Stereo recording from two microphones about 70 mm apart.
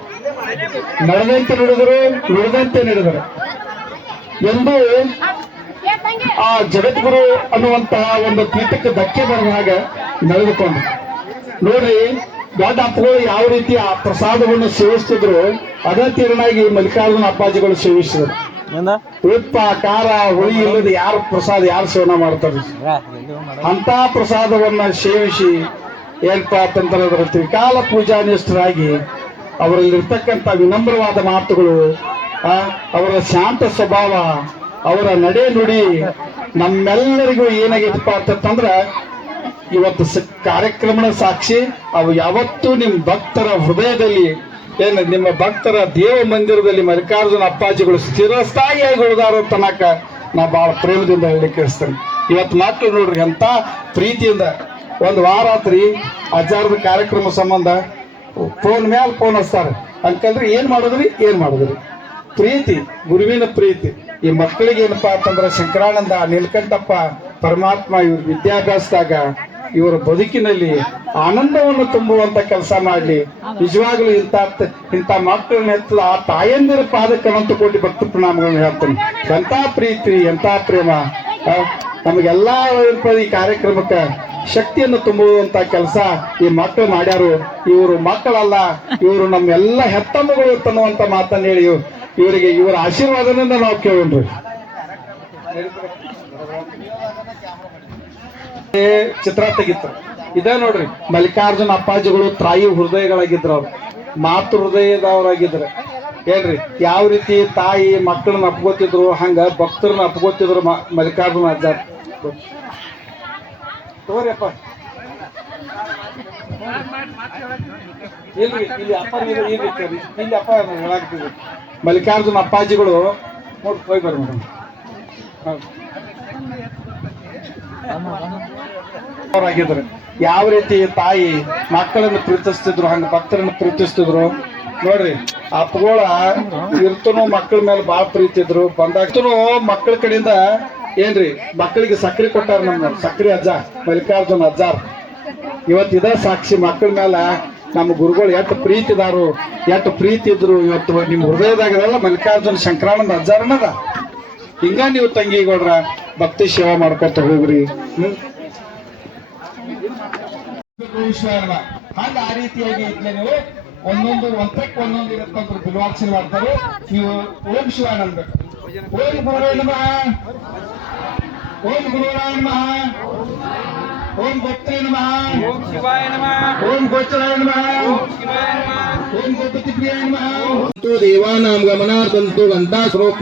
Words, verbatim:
ನಡೆದಂತೆ ನುಡಿದರು ನುಡಿದಂತೆ ನಡೆದರು ಎಂದು ಆ ಜಗದ್ಗುರು ಅನ್ನುವಂತಹ ಒಂದು ಪೀಠಕ್ಕೆ ಧಕ್ಕೆ ಬರದ ಹಾಗೆ ನಡೆದುಕೊಂಡು ನೋಡ್ರಿ. ದೊಡ್ಡ ಅಪ್ಪಗಳು ಯಾವ ರೀತಿ ಆ ಪ್ರಸಾದವನ್ನು ಸೇವಿಸ್ತಿದ್ರು ಅದೇ ತೀರನಾಗಿ ಮಲ್ಲಿಕಾರ್ಜುನ ಅಪ್ಪಾಜಿಗಳು ಸೇವಿಸಿದ್ರು. ಉಪ್ಪ ಖಾರ ಹುಳಿ ಇಲ್ಲದ ಯಾರು ಪ್ರಸಾದ ಯಾರು ಸೇವನೆ ಮಾಡ್ತಾರೆ ಅಂತ ಪ್ರಸಾದವನ್ನ ಸೇವಿಸಿ ಏನಪ್ಪಾ ಅಂತಂದ್ರೆ ಅದರ ತ್ರಿಕಾಲ ಪೂಜಾನಿಷ್ಠರಾಗಿ ಅವರಲ್ಲಿರ್ತಕ್ಕಂಥ ವಿನಮ್ರವಾದ ಮಾತುಗಳು, ಅವರ ಶಾಂತ ಸ್ವಭಾವ, ಅವರ ನಡೆ ನುಡಿ ನಮ್ಮೆಲ್ಲರಿಗೂ ಏನಾಗಿತ್ತಪ್ಪ ಅಂತಂದ್ರ ಇವತ್ತು ಕಾರ್ಯಕ್ರಮದ ಸಾಕ್ಷಿ ಅವು ಯಾವತ್ತೂ ನಿಮ್ಮ ಭಕ್ತರ ಹೃದಯದಲ್ಲಿ ಏನು ನಿಮ್ಮ ಭಕ್ತರ ದೇವ ಮಂದಿರದಲ್ಲಿ ಮಲ್ಲಿಕಾರ್ಜುನ ಅಪ್ಪಾಜಿಗಳು ಸ್ಥಿರಸ್ಥಾಯಿಯಾಗಿ ಉಳಿದಾರೋ ತನಕ ನಾ ಬಹಳ ಪ್ರೇಮದಿಂದ ಹೇಳಲಿಕ್ಕೆ ಇಸ್ತೇನೆ. ಇವತ್ತು ಮಕ್ಕಳು ನೋಡ್ರಿ ಅಂತ ಪ್ರೀತಿಯಿಂದ ಒಂದು ವಾರ ಆತ್ರಿ ಅಜ್ಜಾರದ ಕಾರ್ಯಕ್ರಮ ಸಂಬಂಧ ಫೋನ್ ಮ್ಯಾಲ ಫೋನ್ ಹಚ್ತಾರೆ. ಅಂಕಲ್ರಿ ಏನ್ ಮಾಡಿದ್ರಿ ಏನ್ ಮಾಡಿದ್ರಿ ಪ್ರೀತಿ, ಗುರುವಿನ ಪ್ರೀತಿ. ಈ ಮಕ್ಕಳಿಗೆ ಏನಪ್ಪಾ ಅಂತಂದ್ರೆ ಶಂಕರಾನಂದ, ನೀಲಕಂಠಪ್ಪ, ಪರಮಾತ್ಮ ಇವ್ರ ವಿದ್ಯಾಭ್ಯಾಸದಾಗ ಇವರ ಬದುಕಿನಲ್ಲಿ ಆನಂದವನ್ನು ತುಂಬುವಂತ ಕೆಲಸ ಮಾಡ್ಲಿ. ನಿಜವಾಗ್ಲೂ ಇಂಥ ಇಂಥ ಮಕ್ಕಳನ್ನ ಎತ್ತಲ ಆ ತಾಯಂದಿರ ಪಾದಕ್ಕೆ ಅನಂತ ಕೋಟಿ ಭಕ್ತ ಪ್ರಣಾಮಗಳನ್ನ ಹೇಳ್ತಾನೆ. ಎಂಥ ಪ್ರೀತಿ, ಎಂಥ ಪ್ರೇಮ, ನಮಗೆಲ್ಲಾ ಈ ಕಾರ್ಯಕ್ರಮಕ್ಕೆ ಶಕ್ತಿಯನ್ನು ತುಂಬುವಂತ ಕೆಲಸ ಈ ಮಕ್ಕಳು ಮಾಡ್ಯಾರು. ಇವರು ಮಕ್ಕಳಲ್ಲ, ಇವರು ನಮ್ಮೆಲ್ಲ ಹೆತ್ತಮ್ಮಗಳು ತನ್ನುವಂತ ಮಾತನ್ನ ಹೇಳಿ ಇವರಿಗೆ ಇವರ ಆಶೀರ್ವಾದದಿಂದ ನಾವು ಕೇಳೋಣ್ರಿ. ಚಿತ್ರ ತೆಗಿತ್ತು ಇದೇ ನೋಡ್ರಿ, ಮಲ್ಲಿಕಾರ್ಜುನ ಅಪ್ಪಾಜಿಗಳು ತಾಯಿ ಹೃದಯಗಳಾಗಿದ್ರು, ಅವ್ರು ಮಾತೃ ಹೃದಯದವರಾಗಿದ್ರು. ಏನ್ರಿ ಯಾವ ರೀತಿ ತಾಯಿ ಮಕ್ಕಳನ್ನ ಅಪ್ಕೋತಿದ್ರು ಹಂಗ ಭಕ್ತರನ್ನ ಅಪ್ಕೋತಿದ್ರು ಮಲ್ಲಿಕಾರ್ಜುನ ಅಜ್ಜ. ತೋರಿಯಪ್ಪ ಇಲ್ರಿ ಇಲ್ಲಿ ಅಪ್ಪ ಇಲ್ಲಿ ಅಪ್ಪ ಹೇಳಾಗ್ತಿದ್ವಿ. ಮಲ್ಲಿಕಾರ್ಜುನ ಅಪ್ಪಾಜಿಗಳು ನೋಡಿ ಹೋಗಿ ಬರ್ರಿ ಮೇಡಮ್ ಅವರಾಗಿದ್ರು. ಯಾವ ರೀತಿ ತಾಯಿ ಮಕ್ಕಳನ್ನು ಪ್ರೀತಿಸ್ತಿದ್ರು ಹಂಗ ಭಕ್ತರನ್ನು ಪ್ರೀತಿಸ್ತಿದ್ರು ನೋಡ್ರಿ. ಅಪ್ಪಗಳ ಇರ್ತನು ಮಕ್ಕಳ ಮೇಲೆ ಬಾಳ ಪ್ರೀತಿ ಇದ್ರು. ಬಂದಾಗ್ತನು ಮಕ್ಕಳ ಕಡೆಯಿಂದ ಏನ್ರಿ ಮಕ್ಕಳಿಗೆ ಸಕ್ರೆ ಕೊಟ್ಟಾರ. ನಮ್ಮ ಸಕ್ರೆ ಅಜ್ಜ ಮಲ್ಲಿಕಾರ್ಜುನ ಅಜ್ಜಾರ್ ಇವತ್ತು ಇದೇ ಸಾಕ್ಷಿ. ಮಕ್ಕಳ ಮೇಲೆ ನಮ್ಮ ಗುರುಗಳು ಎಷ್ಟು ಪ್ರೀತಿದಾರು, ಎಷ್ಟು ಪ್ರೀತಿ ಇದ್ರು. ಇವತ್ತು ನಿಮ್ ಹೃದಯದಾಗದಲ್ಲ ಮಲ್ಲಿಕಾರ್ಜುನ ಶಂಕರಾನಂದ ಅಜ್ಜಾರನದ. ಹಿಂಗ ನೀವು ತಂಗಿಗೌಡ್ರ ಭಕ್ತಿ ಸೇವಾ ಮಾಡ್ಕೊತ ಹೋಗ್ರಿ. ಹ್ಮ್ ಹಂಗ ಆ ರೀತಿಯಾಗಿ ಇದ್ಲೆ ನೀವು ಒಂದೊಂದು ಒಂದಕ್ಕೆ ಒಂದೊಂದು ಇರತ್ತಂತ ಬಿಲ್ವಾರ್ಚನೆ ಮಾಡ್ತಾರೆ. ನೀವು ಓಂ ಶಿವಾಯ ಅನ್ಬೇಕು. ಓಂ ಗುರು ನಮಃ, ಓಂ ಗುರು ನಮಃ, ಓಂ ಭಕ್ತರೇ ನಮಃ, ಓಂ ಶಿವಾಯ ನಮಃ, ಓಂ ಗೋಚರಾಯ ನಮಃ, ಓಂ ಶಿವಾಯ ನಮಃ, ಓಂ ಗೋಪತಿ ಪ್ರಿಯಾಯ ನಮಃ. ದೇವಾನಾಂ ಗಮನಾರ್ಥಂತು ಗಂಟಾ ಶ್ಲೋಕ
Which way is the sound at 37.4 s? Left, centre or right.
Centre.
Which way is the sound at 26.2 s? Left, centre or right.
Centre.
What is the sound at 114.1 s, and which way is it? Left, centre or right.
A man's voice, left.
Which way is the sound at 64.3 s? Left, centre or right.
Left.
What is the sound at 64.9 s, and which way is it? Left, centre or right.
A man's voice, left.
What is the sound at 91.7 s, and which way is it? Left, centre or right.
A man's voice, left.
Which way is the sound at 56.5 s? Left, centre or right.
Left.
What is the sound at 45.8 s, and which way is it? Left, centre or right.
A man's voice, centre.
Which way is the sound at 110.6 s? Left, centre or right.
Left.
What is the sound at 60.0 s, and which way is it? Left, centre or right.
A man's voice, centre.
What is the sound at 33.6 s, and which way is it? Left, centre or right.
Speech, centre.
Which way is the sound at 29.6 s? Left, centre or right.
Centre.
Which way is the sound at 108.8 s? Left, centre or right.
Left.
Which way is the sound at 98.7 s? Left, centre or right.
Centre.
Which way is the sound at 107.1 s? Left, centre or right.
Left.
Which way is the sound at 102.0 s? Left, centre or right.
Left.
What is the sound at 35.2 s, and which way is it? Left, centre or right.
Speech, centre.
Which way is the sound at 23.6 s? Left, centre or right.
Left.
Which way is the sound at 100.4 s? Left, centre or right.
Centre.